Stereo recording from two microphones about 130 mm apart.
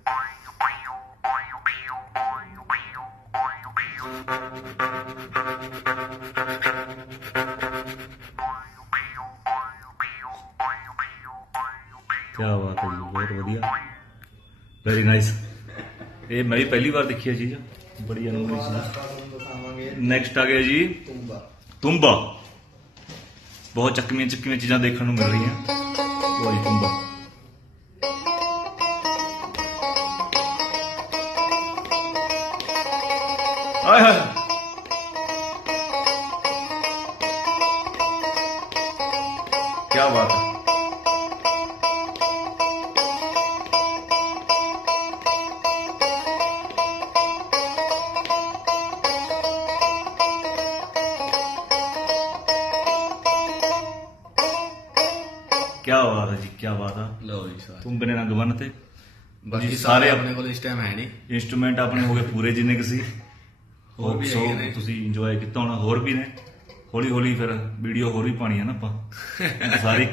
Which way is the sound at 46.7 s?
10° right (ahead or behind).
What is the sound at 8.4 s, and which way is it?
Boing, 20° right (ahead or behind).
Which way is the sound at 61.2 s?
5° left (ahead or behind).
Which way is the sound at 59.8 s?
Centre (ahead or behind).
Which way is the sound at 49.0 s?
10° right (ahead or behind).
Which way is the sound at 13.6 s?
25° right (ahead or behind).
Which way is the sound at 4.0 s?
20° right (ahead or behind).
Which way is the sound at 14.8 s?
25° left (ahead or behind).